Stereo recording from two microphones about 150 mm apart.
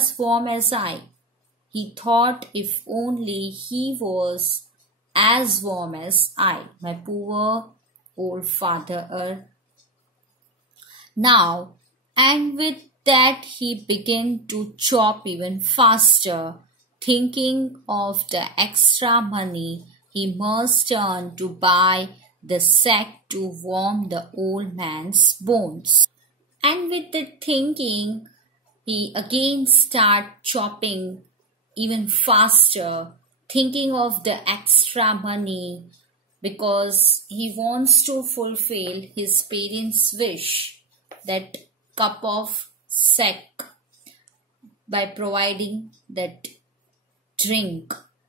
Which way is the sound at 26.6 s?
35° right (ahead or behind).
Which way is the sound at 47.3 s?
35° right (ahead or behind).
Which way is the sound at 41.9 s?
35° right (ahead or behind).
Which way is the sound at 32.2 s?
40° right (ahead or behind).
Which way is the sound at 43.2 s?
35° right (ahead or behind).